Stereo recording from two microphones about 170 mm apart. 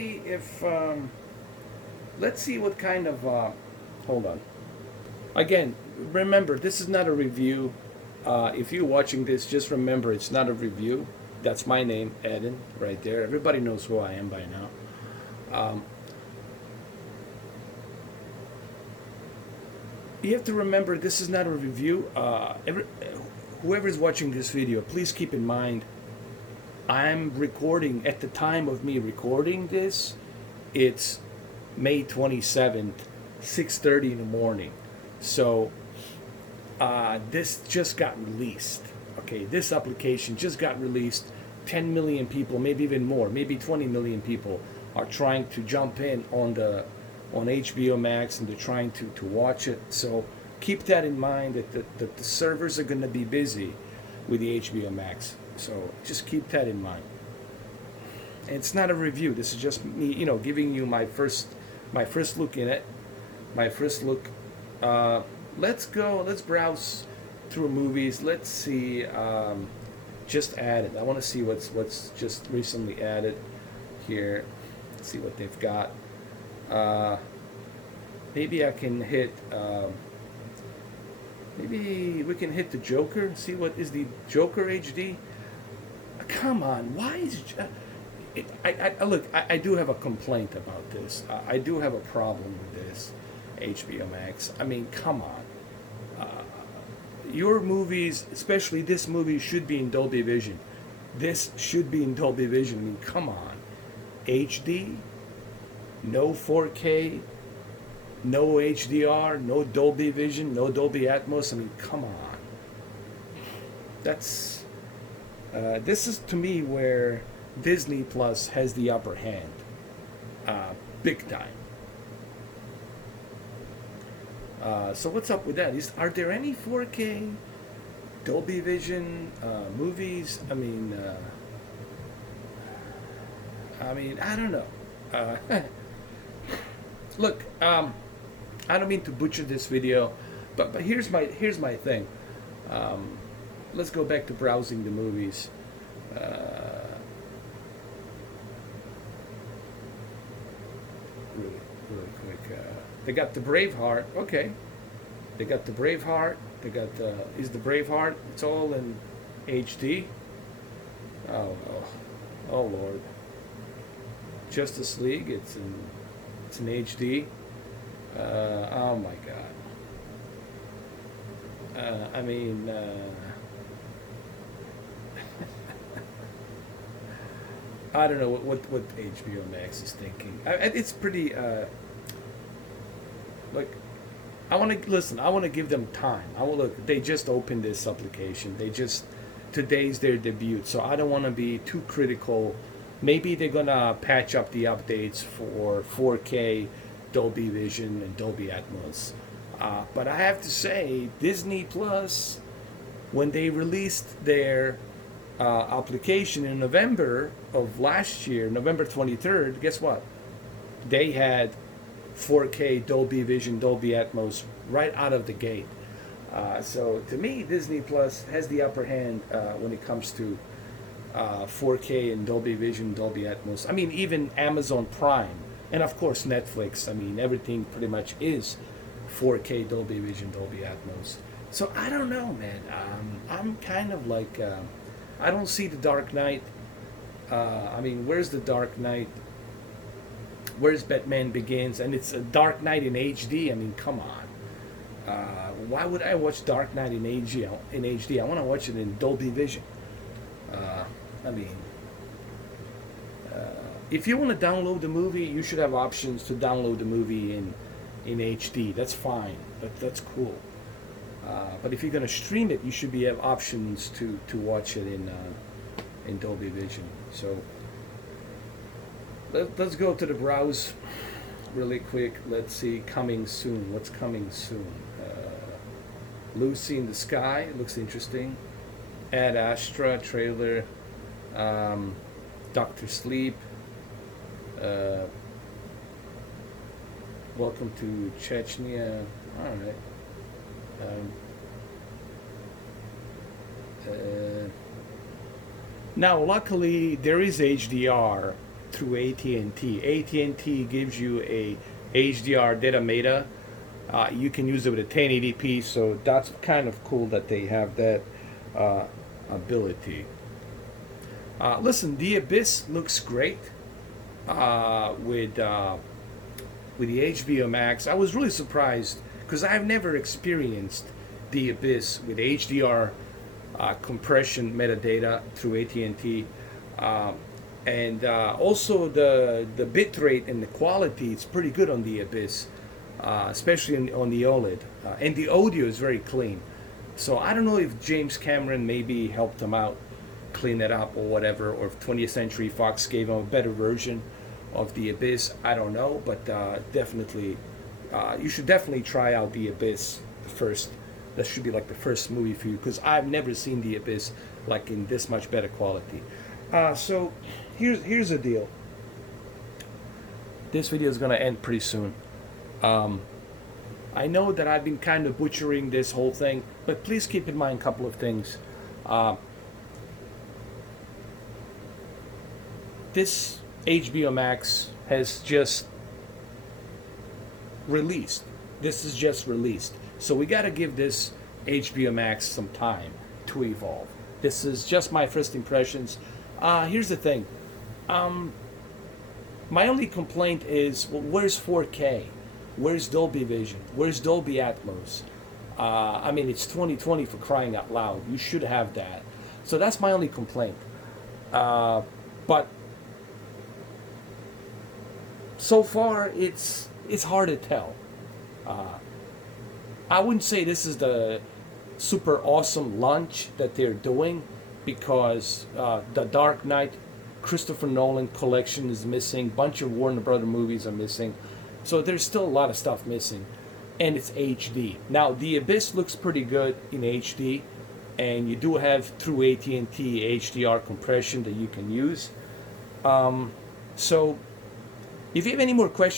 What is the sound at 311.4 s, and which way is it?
Speech, 50° left (ahead or behind).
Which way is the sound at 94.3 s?
65° left (ahead or behind).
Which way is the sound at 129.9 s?
50° left (ahead or behind).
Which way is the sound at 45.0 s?
45° left (ahead or behind).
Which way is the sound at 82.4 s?
65° left (ahead or behind).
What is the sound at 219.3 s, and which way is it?
Speech, 50° left (ahead or behind).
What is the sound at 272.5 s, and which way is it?
Speech, 65° left (ahead or behind).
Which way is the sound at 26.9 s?
60° left (ahead or behind).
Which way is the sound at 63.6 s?
65° left (ahead or behind).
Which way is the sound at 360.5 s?
30° left (ahead or behind).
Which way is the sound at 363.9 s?
45° left (ahead or behind).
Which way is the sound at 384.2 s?
20° left (ahead or behind).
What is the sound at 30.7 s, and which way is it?
Speech, 55° left (ahead or behind).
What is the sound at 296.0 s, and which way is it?
Speech, 50° left (ahead or behind).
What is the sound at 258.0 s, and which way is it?
Speech, 60° left (ahead or behind).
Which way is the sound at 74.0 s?
65° left (ahead or behind).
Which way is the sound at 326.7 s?
60° left (ahead or behind).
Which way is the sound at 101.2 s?
40° left (ahead or behind).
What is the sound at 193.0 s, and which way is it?
A man's voice, 35° left (ahead or behind).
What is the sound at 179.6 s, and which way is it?
A man's voice, 55° left (ahead or behind).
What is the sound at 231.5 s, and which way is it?
Speech, 60° left (ahead or behind).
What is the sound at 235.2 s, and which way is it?
Speech, 70° left (ahead or behind).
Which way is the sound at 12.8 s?
55° left (ahead or behind).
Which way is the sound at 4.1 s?
55° left (ahead or behind).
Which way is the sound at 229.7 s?
75° left (ahead or behind).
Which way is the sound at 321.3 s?
70° left (ahead or behind).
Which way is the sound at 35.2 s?
50° left (ahead or behind).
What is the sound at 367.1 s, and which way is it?
Speech, 35° left (ahead or behind).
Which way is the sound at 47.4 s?
50° left (ahead or behind).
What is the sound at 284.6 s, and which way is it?
Speech, 55° left (ahead or behind).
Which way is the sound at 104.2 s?
45° left (ahead or behind).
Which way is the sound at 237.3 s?
65° left (ahead or behind).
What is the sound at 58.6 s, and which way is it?
Speech, 60° left (ahead or behind).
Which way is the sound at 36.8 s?
60° left (ahead or behind).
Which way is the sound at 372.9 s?
40° left (ahead or behind).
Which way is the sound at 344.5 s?
65° left (ahead or behind).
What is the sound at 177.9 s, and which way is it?
A man's voice, 55° left (ahead or behind).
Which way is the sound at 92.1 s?
60° left (ahead or behind).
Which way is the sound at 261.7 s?
55° left (ahead or behind).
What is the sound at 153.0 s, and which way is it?
Speech, 60° left (ahead or behind).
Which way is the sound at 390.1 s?
35° left (ahead or behind).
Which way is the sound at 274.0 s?
80° left.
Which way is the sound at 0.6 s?
50° left (ahead or behind).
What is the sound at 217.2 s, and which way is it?
Speech, 70° left (ahead or behind).